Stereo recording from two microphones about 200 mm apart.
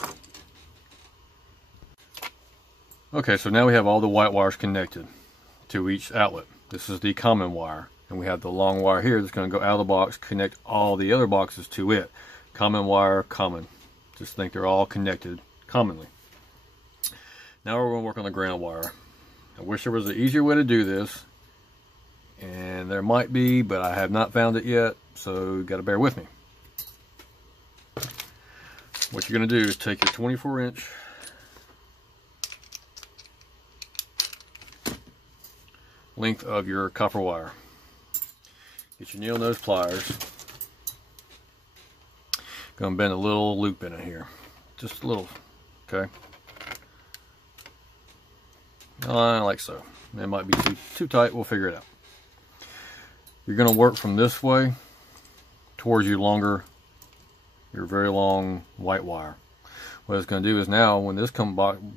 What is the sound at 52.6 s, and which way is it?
Sniff, 10° left (ahead or behind).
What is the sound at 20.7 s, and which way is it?
Speech, centre (ahead or behind).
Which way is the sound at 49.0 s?
Centre (ahead or behind).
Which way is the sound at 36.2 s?
Centre (ahead or behind).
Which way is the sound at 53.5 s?
15° left (ahead or behind).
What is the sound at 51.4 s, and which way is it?
Speech, 10° left (ahead or behind).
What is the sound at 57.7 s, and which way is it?
Speech, 15° left (ahead or behind).